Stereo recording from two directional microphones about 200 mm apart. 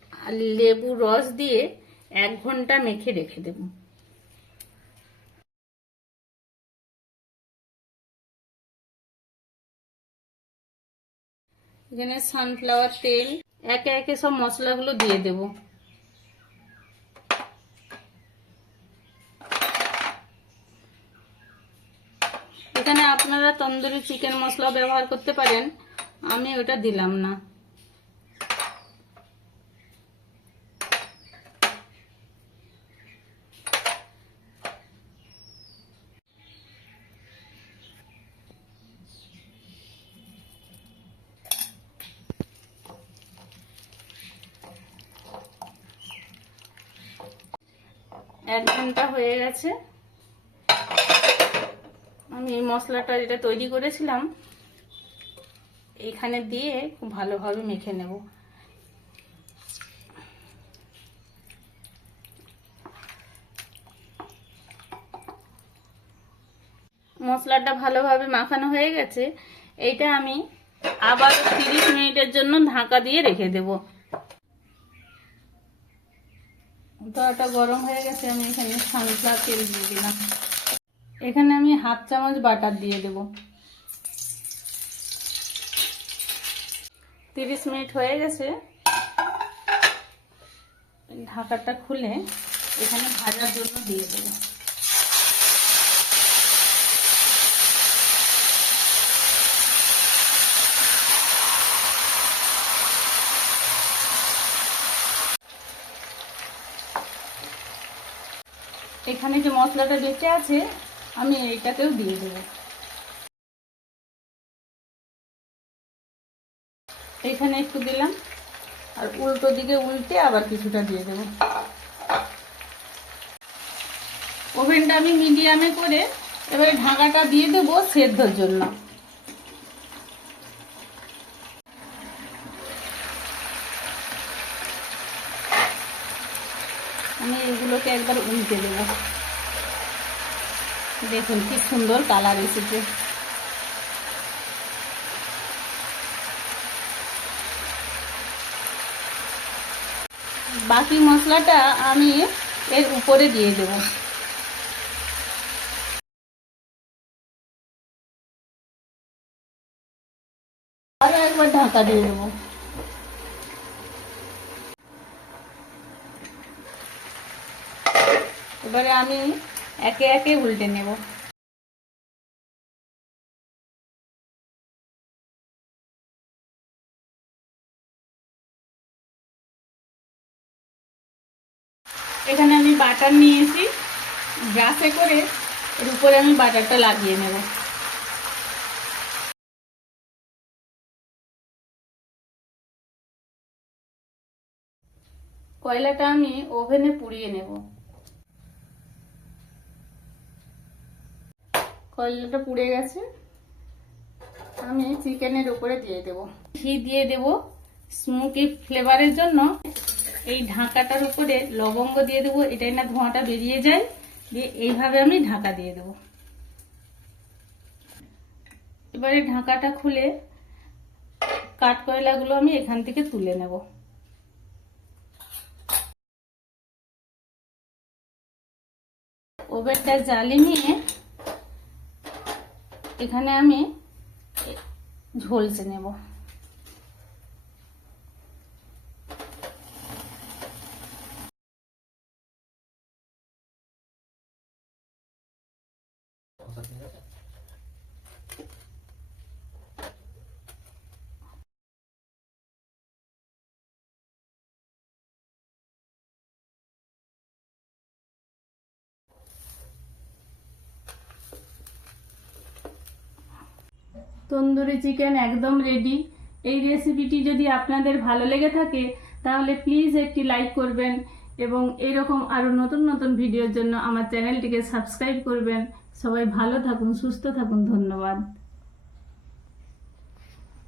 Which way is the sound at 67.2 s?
5° left (ahead or behind).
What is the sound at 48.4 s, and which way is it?
Cutlery, 20° left (ahead or behind).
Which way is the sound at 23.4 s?
25° left (ahead or behind).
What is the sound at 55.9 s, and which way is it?
A woman's voice, 10° left (ahead or behind).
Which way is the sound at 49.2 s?
20° left (ahead or behind).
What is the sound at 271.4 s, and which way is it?
A woman's voice, 15° right (ahead or behind).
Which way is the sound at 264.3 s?
10° right (ahead or behind).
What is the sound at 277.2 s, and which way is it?
A woman's voice, 35° left (ahead or behind).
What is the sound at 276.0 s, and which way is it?
A woman's voice, 25° left (ahead or behind).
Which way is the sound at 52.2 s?
10° left (ahead or behind).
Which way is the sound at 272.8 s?
Centre (ahead or behind).